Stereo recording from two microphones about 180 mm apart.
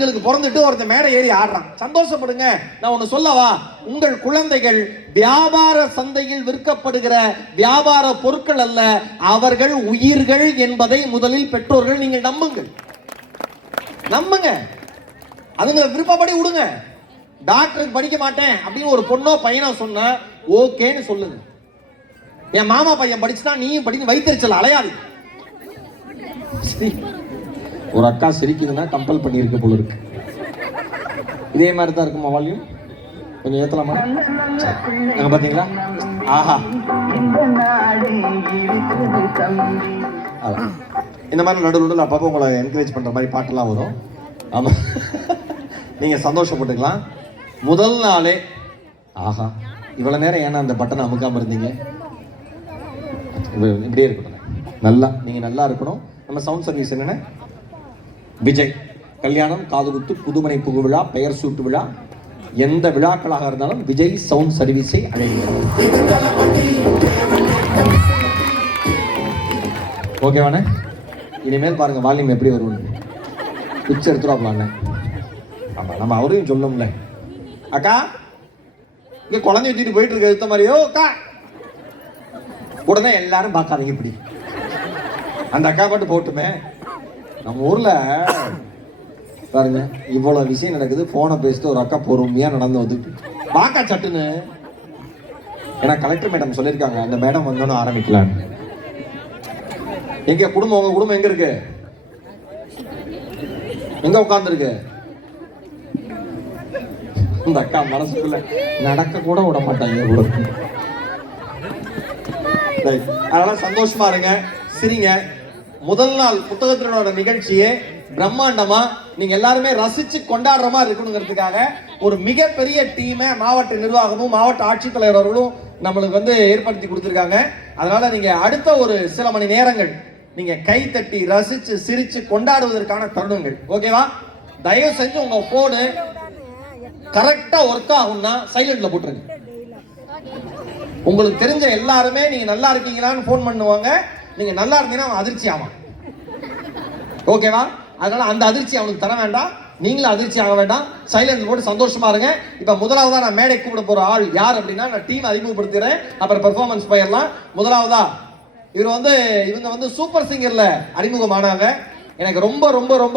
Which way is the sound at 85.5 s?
25° right (ahead or behind).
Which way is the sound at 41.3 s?
25° right (ahead or behind).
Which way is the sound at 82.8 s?
25° right (ahead or behind).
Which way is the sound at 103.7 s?
30° right (ahead or behind).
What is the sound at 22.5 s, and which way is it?
A man's voice, 30° right (ahead or behind).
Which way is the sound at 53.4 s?
25° right (ahead or behind).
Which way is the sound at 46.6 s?
25° right (ahead or behind).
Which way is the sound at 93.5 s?
25° right (ahead or behind).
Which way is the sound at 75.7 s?
25° right (ahead or behind).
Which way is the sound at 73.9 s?
25° right (ahead or behind).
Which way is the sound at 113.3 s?
30° right (ahead or behind).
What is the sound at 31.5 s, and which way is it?
A woman's voice, 30° right (ahead or behind).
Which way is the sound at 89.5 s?
25° right (ahead or behind).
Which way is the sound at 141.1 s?
30° right (ahead or behind).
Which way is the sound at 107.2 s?
30° right (ahead or behind).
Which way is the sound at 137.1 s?
30° right (ahead or behind).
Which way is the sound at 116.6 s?
30° right (ahead or behind).